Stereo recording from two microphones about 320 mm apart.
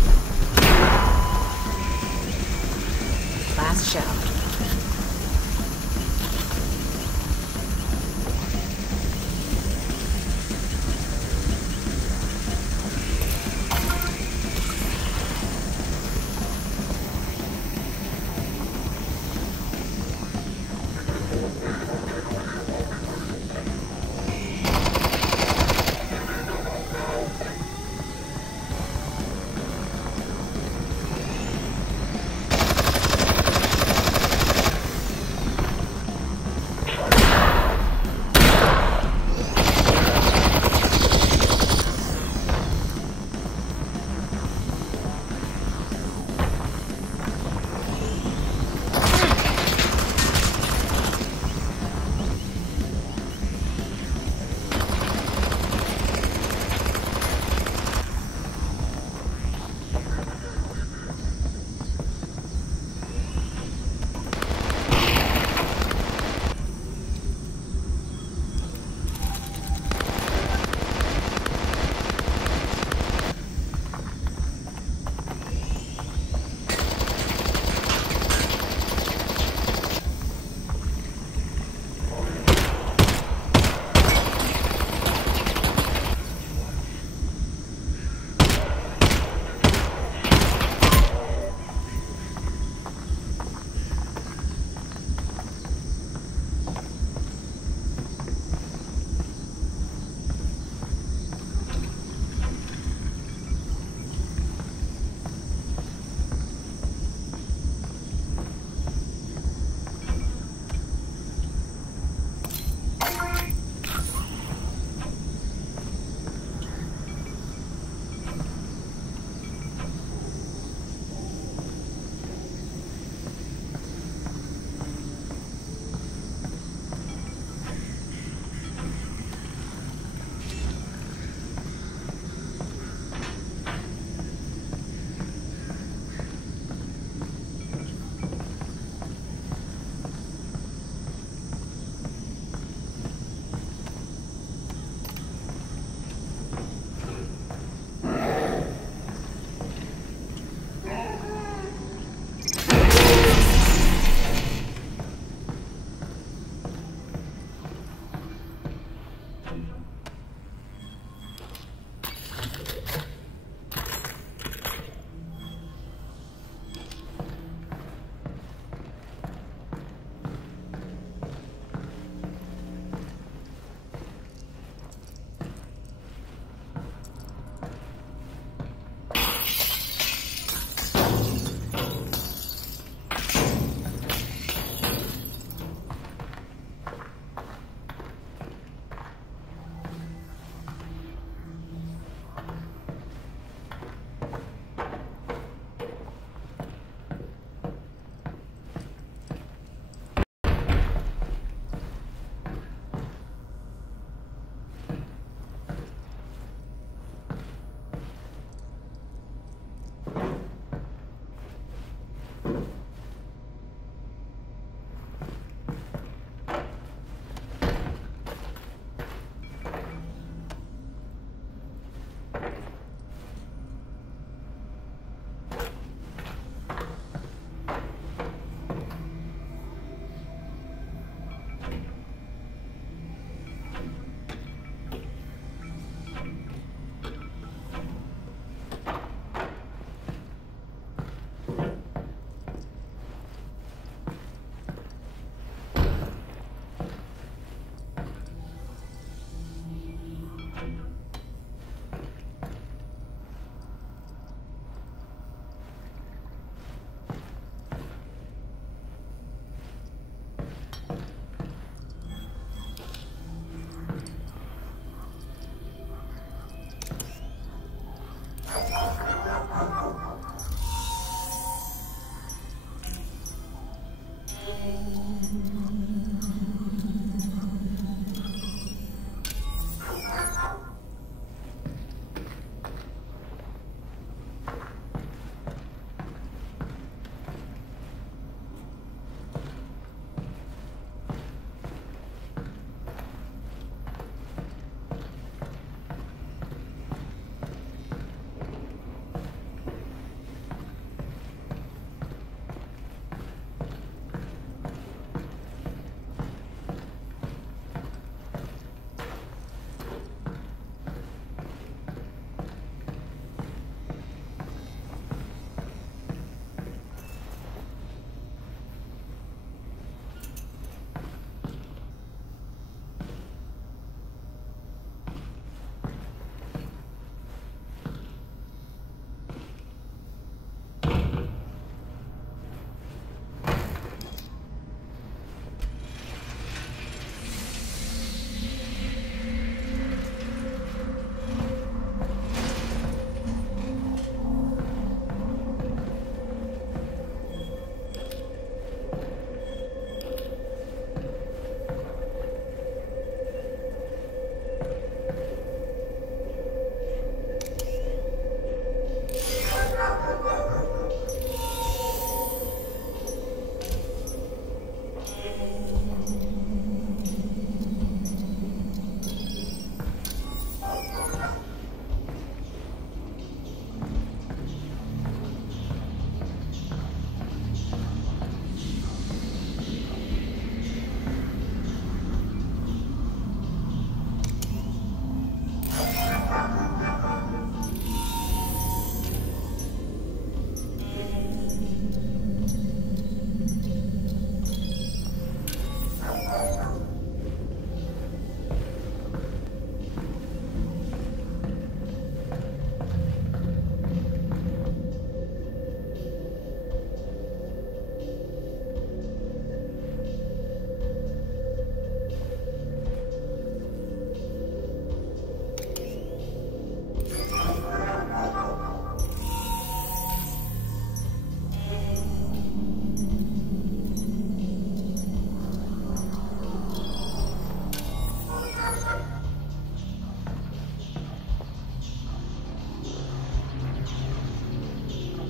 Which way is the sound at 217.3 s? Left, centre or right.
Centre.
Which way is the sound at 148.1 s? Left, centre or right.
Centre.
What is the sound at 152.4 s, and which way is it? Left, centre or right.
Music, centre.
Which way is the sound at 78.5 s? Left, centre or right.
Centre.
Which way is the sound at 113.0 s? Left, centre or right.
Centre.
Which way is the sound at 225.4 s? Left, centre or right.
Centre.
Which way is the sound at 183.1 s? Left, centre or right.
Centre.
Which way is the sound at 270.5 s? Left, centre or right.
Centre.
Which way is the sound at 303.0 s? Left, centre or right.
Centre.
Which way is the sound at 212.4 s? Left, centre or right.
Centre.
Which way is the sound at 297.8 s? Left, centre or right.
Centre.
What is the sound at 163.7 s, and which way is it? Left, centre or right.
Mechanisms, centre.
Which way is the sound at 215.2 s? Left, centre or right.
Centre.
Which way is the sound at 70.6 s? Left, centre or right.
Centre.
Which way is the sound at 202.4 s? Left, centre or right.
Centre.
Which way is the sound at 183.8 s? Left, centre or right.
Centre.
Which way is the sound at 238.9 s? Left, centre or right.
Centre.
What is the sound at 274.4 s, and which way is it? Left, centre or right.
Music, centre.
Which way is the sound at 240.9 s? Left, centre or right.
Centre.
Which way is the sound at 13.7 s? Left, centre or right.
Centre.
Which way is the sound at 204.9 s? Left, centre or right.
Centre.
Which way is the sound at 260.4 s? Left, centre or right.
Centre.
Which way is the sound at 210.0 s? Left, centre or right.
Centre.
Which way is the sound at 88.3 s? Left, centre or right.
Centre.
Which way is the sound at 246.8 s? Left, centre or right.
Centre.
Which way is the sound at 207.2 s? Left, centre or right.
Centre.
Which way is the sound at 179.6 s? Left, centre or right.
Centre.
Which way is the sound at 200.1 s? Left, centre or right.
Centre.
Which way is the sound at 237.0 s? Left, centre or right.
Centre.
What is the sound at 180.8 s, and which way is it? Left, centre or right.
Music, centre.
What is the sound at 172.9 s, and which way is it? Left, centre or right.
Music, centre.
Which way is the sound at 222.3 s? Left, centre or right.
Centre.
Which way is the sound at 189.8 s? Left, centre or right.
Centre.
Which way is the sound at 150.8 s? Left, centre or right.
Centre.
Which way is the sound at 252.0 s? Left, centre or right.
Centre.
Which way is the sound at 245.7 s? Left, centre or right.
Centre.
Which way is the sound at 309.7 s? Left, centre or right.
Centre.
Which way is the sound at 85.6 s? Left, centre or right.
Centre.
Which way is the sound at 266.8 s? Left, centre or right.
Centre.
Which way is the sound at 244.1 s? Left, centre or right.
Centre.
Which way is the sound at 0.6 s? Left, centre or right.
Centre.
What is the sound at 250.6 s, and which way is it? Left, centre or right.
Music, centre.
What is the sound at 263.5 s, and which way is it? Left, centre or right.
Music, centre.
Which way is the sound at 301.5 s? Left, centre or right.
Centre.